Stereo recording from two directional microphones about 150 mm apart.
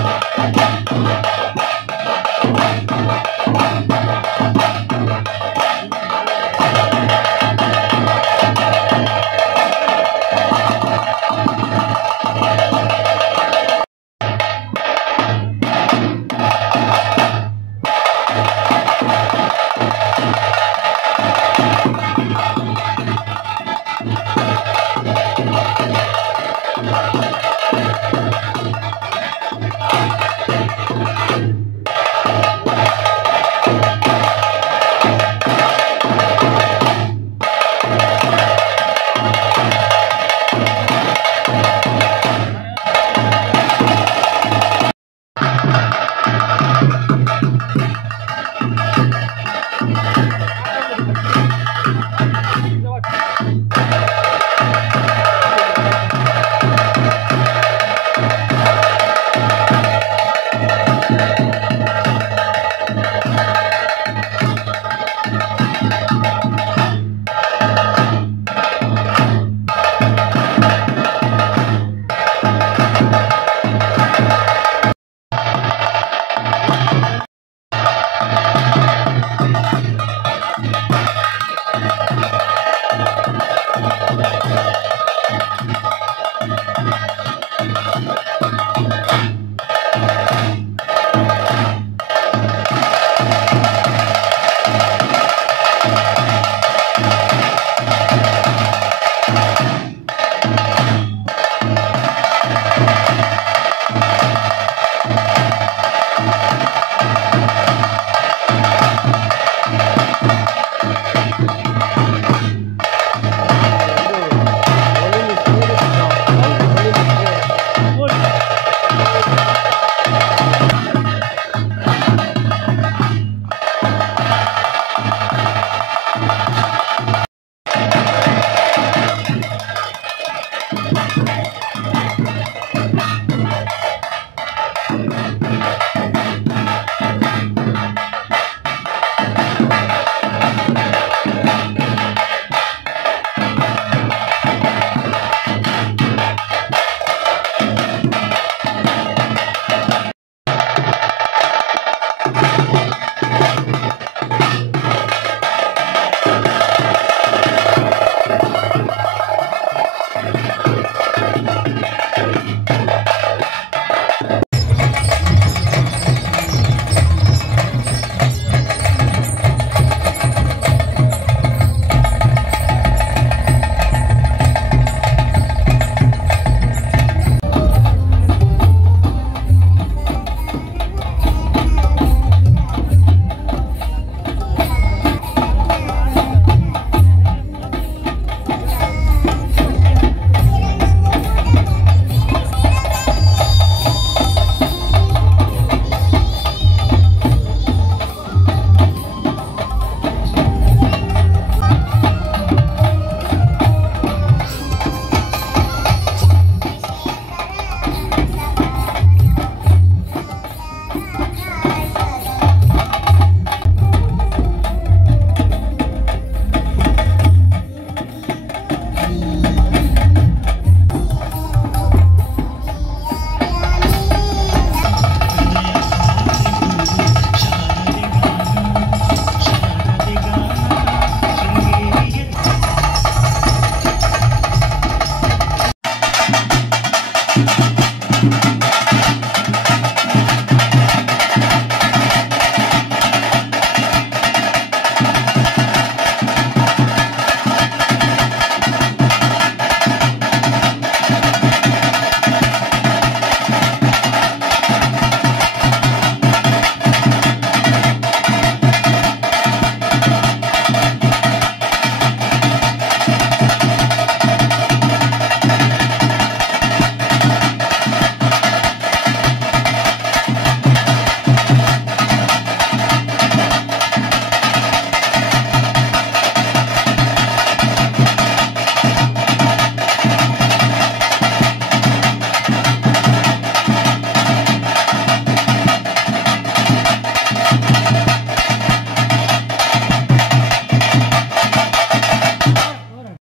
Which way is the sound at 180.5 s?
40° left (ahead or behind).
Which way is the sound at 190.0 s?
55° left (ahead or behind).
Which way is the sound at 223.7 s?
5° left (ahead or behind).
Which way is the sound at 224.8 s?
20° left (ahead or behind).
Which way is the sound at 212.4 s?
40° left (ahead or behind).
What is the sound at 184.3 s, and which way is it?
Music, 30° left (ahead or behind).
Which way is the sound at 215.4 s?
50° left (ahead or behind).